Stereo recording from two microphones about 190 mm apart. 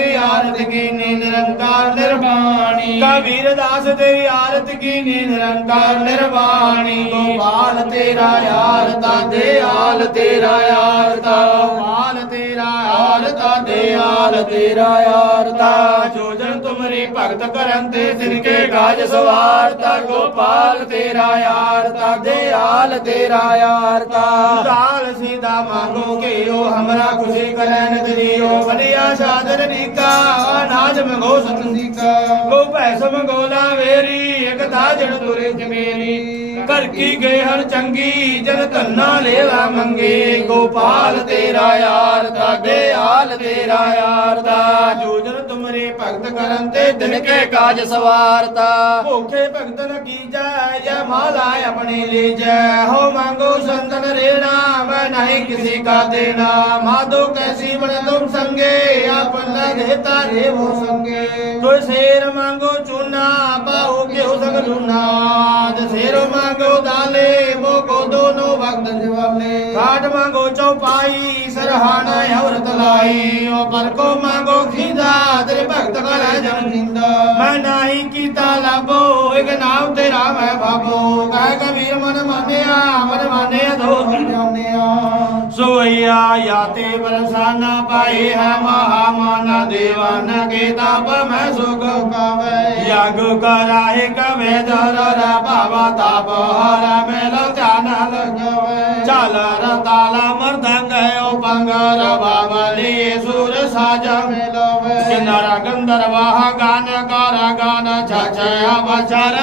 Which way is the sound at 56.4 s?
15° right (ahead or behind).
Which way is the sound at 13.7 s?
10° right (ahead or behind).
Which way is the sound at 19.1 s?
10° right (ahead or behind).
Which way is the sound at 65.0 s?
15° right (ahead or behind).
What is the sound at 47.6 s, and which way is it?
Chant, 5° right (ahead or behind).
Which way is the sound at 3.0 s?
10° right (ahead or behind).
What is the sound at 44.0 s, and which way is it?
Chant, 10° right (ahead or behind).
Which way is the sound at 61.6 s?
15° right (ahead or behind).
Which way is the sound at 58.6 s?
15° right (ahead or behind).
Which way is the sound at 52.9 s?
15° right (ahead or behind).